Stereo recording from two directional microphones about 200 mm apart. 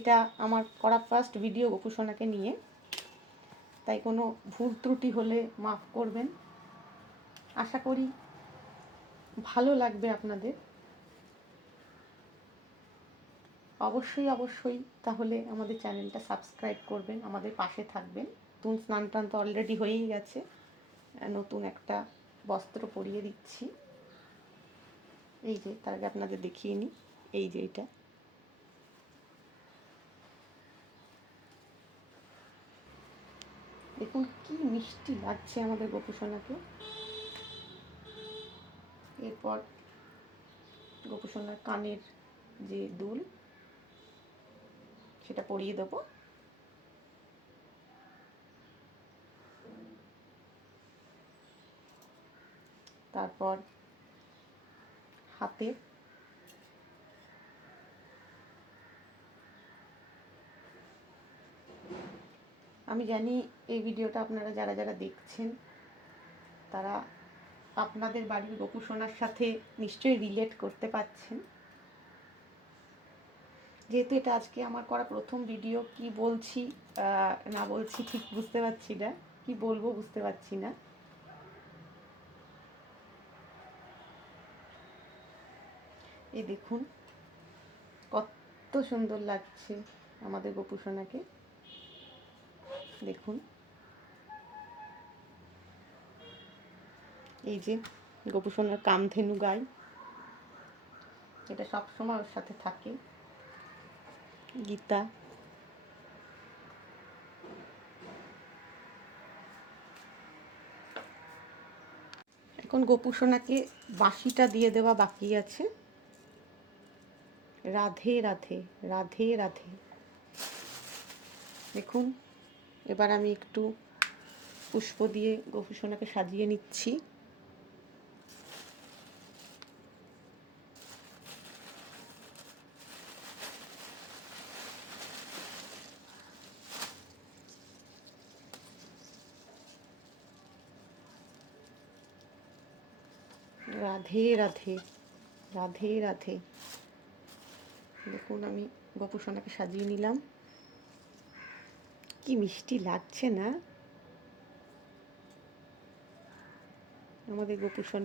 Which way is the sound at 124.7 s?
50° right (ahead or behind).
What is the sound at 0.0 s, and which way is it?
Speech, 35° right (ahead or behind).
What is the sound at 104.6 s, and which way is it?
A woman's voice, 30° right (ahead or behind).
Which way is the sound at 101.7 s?
25° right (ahead or behind).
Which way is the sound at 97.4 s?
35° right (ahead or behind).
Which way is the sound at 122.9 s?
50° right (ahead or behind).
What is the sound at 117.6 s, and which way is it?
Speech, 35° right (ahead or behind).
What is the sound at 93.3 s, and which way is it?
Speech, 25° right (ahead or behind).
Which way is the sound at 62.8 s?
30° right (ahead or behind).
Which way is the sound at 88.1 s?
25° right (ahead or behind).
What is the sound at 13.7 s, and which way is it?
Speech, 15° right (ahead or behind).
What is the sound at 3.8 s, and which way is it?
Speech, 30° right (ahead or behind).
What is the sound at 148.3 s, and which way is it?
Speech, 45° right (ahead or behind).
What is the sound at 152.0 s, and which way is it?
Speech, 40° right (ahead or behind).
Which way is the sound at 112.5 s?
55° right (ahead or behind).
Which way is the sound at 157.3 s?
40° right (ahead or behind).